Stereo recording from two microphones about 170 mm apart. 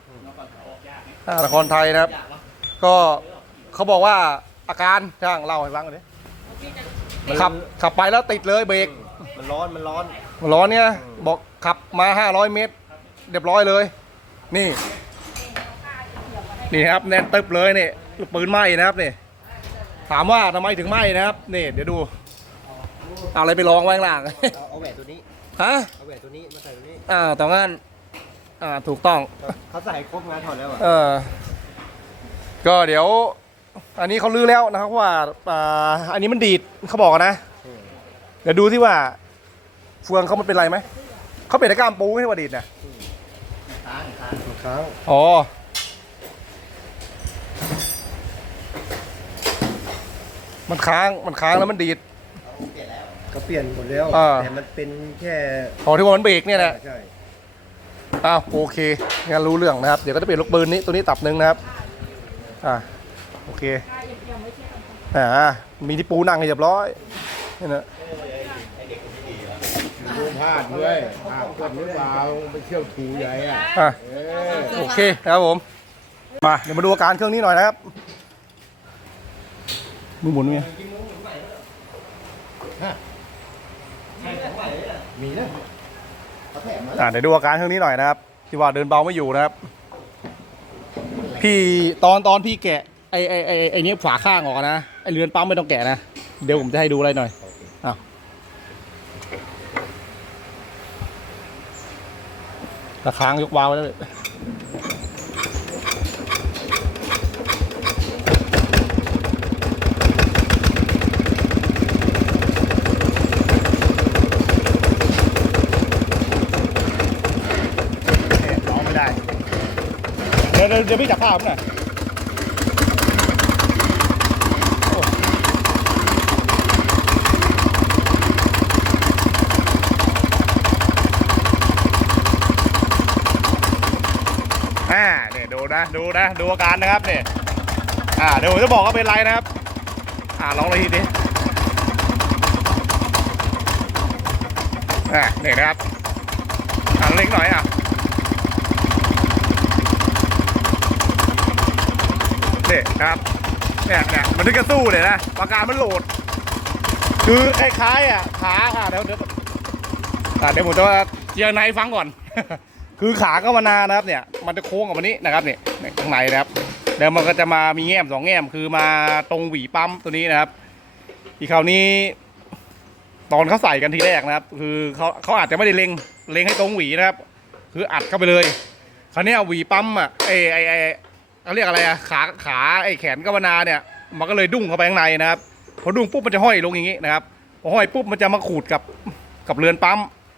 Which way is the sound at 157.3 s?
20° left (ahead or behind).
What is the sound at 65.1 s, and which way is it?
Speech, 15° left (ahead or behind).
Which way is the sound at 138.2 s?
Centre (ahead or behind).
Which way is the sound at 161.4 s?
5° left (ahead or behind).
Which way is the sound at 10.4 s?
20° left (ahead or behind).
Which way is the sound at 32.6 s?
10° left (ahead or behind).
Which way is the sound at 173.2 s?
5° left (ahead or behind).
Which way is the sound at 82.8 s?
80° left.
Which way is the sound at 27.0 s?
25° right (ahead or behind).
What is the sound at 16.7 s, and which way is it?
A man's voice, 5° left (ahead or behind).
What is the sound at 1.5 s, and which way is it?
A man's voice, 15° left (ahead or behind).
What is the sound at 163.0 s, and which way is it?
Speech, 20° left (ahead or behind).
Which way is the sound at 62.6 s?
15° left (ahead or behind).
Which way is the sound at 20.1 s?
10° right (ahead or behind).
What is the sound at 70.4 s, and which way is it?
Speech, 90° left.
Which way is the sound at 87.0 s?
20° left (ahead or behind).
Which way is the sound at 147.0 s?
10° left (ahead or behind).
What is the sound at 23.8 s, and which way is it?
A man's voice, 15° right (ahead or behind).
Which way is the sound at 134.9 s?
15° left (ahead or behind).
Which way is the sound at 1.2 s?
Centre (ahead or behind).